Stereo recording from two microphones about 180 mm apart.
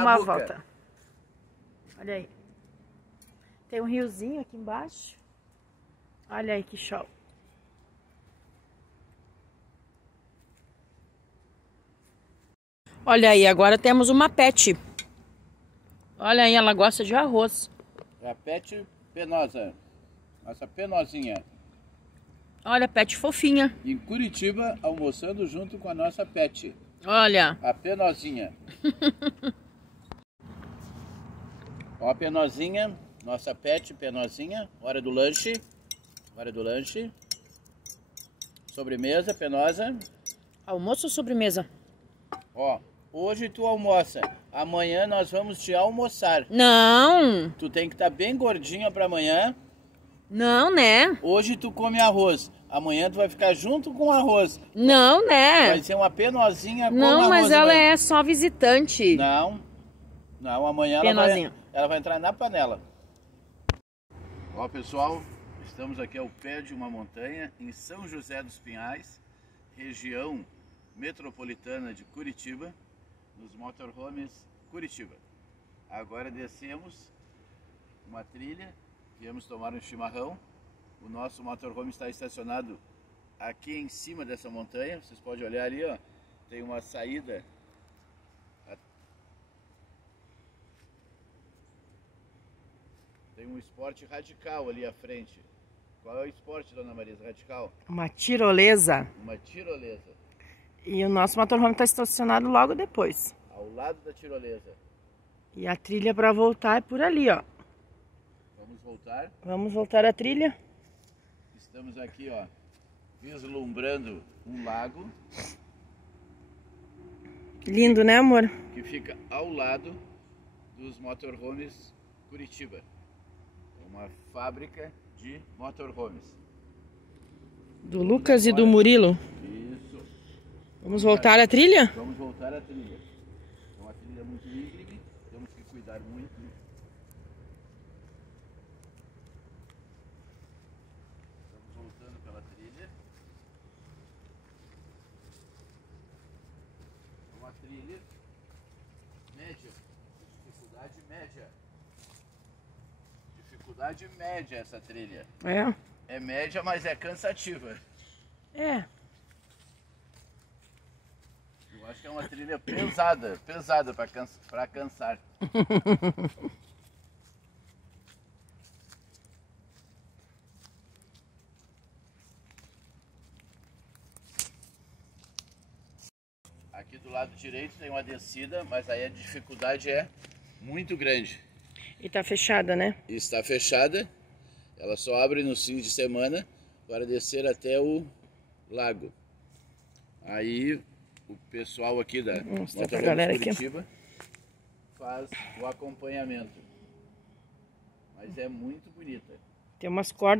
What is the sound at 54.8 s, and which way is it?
A woman's voice, 10° right (ahead or behind).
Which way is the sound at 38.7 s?
50° right (ahead or behind).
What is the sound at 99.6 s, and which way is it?
Speech, 5° right (ahead or behind).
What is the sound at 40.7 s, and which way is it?
Speech, centre (ahead or behind).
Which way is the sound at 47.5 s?
45° right (ahead or behind).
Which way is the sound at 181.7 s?
10° left (ahead or behind).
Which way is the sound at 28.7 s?
5° right (ahead or behind).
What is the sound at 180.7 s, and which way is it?
Speech, 65° left (ahead or behind).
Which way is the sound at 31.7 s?
35° right (ahead or behind).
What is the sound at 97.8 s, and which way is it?
Speech, 15° left (ahead or behind).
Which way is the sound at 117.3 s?
15° left (ahead or behind).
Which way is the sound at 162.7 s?
25° left (ahead or behind).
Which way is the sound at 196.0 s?
15° right (ahead or behind).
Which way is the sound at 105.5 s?
15° left (ahead or behind).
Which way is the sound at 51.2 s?
45° right (ahead or behind).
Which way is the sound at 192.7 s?
50° left (ahead or behind).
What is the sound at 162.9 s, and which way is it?
Speech, 5° left (ahead or behind).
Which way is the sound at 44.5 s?
50° right (ahead or behind).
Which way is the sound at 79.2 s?
30° left (ahead or behind).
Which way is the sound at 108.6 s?
65° right (ahead or behind).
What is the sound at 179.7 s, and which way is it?
Speech, 30° left (ahead or behind).